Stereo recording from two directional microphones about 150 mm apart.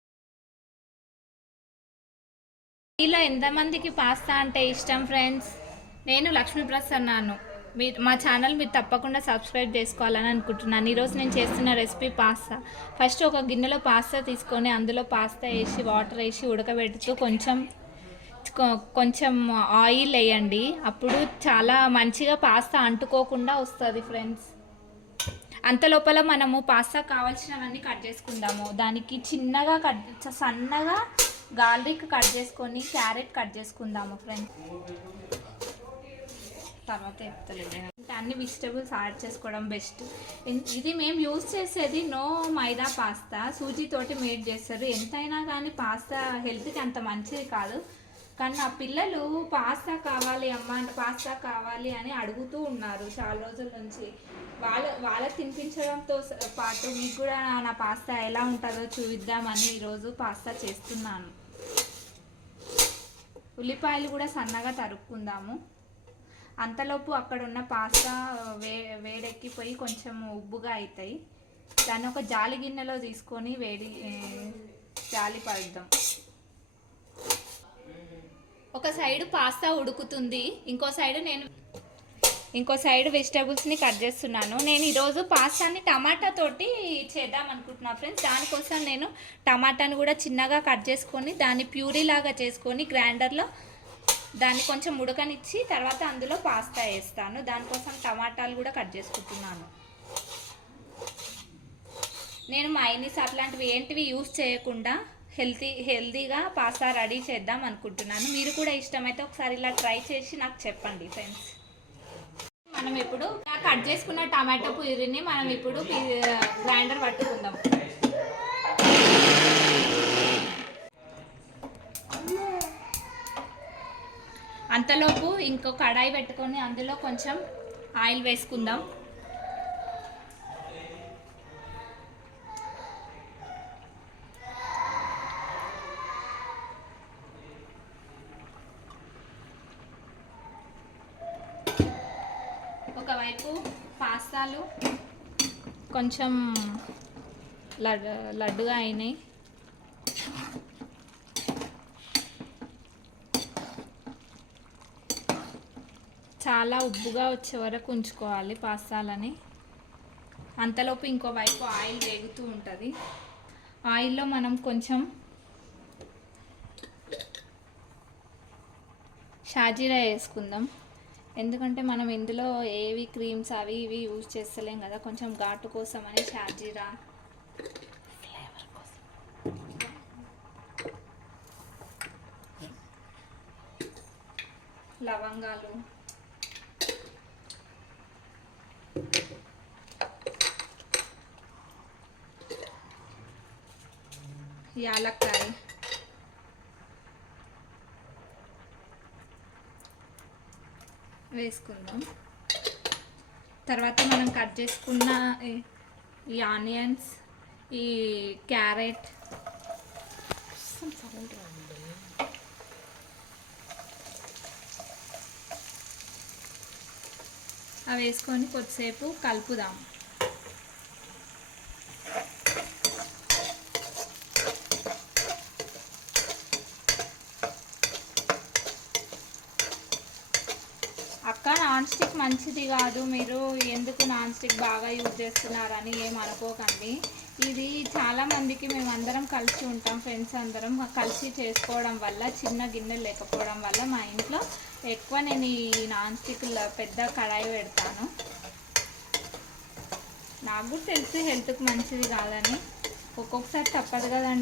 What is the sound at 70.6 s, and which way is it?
Speech, 20° left (ahead or behind).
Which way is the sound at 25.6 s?
55° left (ahead or behind).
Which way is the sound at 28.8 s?
30° left (ahead or behind).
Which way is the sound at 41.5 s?
25° left (ahead or behind).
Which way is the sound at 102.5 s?
75° right (ahead or behind).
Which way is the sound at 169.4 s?
50° left (ahead or behind).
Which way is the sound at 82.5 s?
80° right.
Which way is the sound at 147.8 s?
35° left (ahead or behind).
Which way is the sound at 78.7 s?
65° right (ahead or behind).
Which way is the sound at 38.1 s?
20° left (ahead or behind).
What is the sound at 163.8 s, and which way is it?
A woman's voice, 65° left (ahead or behind).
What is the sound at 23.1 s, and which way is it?
A woman's voice, 40° left (ahead or behind).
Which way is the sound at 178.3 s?
15° left (ahead or behind).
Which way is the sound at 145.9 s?
35° left (ahead or behind).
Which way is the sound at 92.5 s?
70° right (ahead or behind).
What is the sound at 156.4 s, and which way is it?
Cutlery, 50° left (ahead or behind).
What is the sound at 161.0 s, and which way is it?
Speech, 65° left (ahead or behind).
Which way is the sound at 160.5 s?
55° left (ahead or behind).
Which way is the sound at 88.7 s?
65° right (ahead or behind).